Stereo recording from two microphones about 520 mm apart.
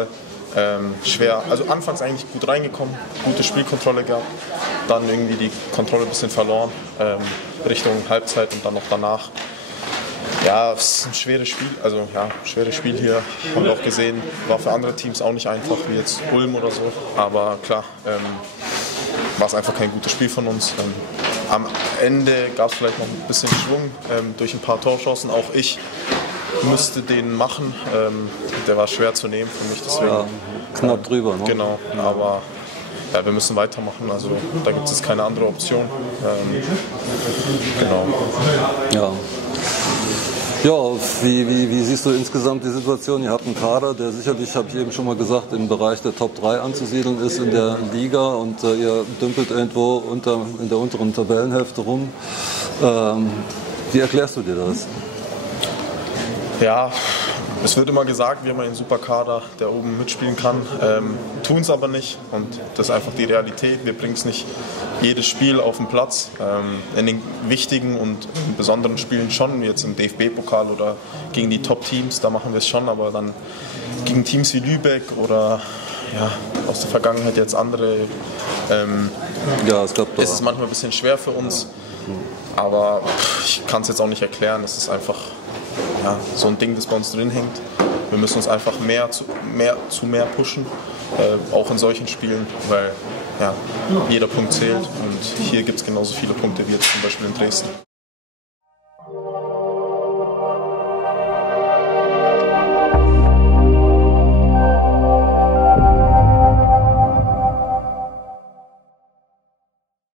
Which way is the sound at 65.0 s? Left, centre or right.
Left.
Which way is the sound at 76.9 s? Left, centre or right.
Left.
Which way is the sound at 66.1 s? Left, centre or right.
Left.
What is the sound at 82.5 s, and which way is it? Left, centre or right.
Speech, left.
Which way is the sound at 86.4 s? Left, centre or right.
Left.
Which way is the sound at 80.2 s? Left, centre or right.
Left.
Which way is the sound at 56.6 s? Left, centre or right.
Left.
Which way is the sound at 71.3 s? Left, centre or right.
Left.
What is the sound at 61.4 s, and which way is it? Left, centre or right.
Speech, left.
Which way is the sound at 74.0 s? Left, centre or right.
Left.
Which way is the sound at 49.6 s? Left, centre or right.
Centre.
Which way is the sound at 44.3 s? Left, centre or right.
Centre.